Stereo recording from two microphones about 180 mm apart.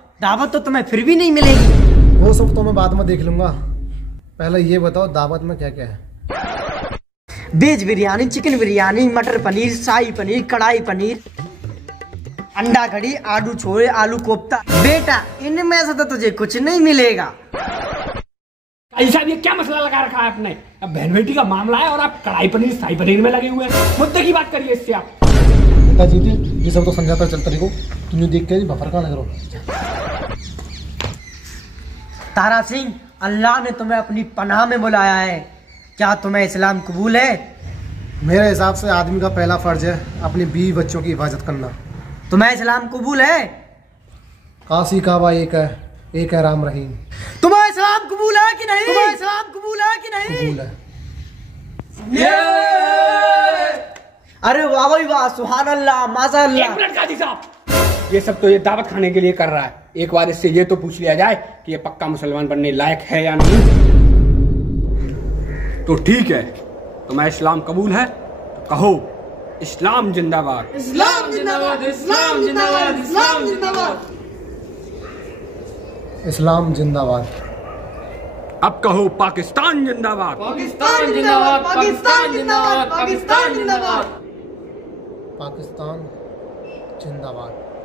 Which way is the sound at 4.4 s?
50° right (ahead or behind).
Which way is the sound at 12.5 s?
Centre (ahead or behind).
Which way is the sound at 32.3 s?
5° left (ahead or behind).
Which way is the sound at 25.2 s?
Centre (ahead or behind).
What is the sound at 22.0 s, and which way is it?
A man's voice, 25° right (ahead or behind).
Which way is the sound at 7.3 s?
Centre (ahead or behind).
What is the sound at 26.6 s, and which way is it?
A man's voice, 5° right (ahead or behind).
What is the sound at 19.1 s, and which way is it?
A man's voice, 20° right (ahead or behind).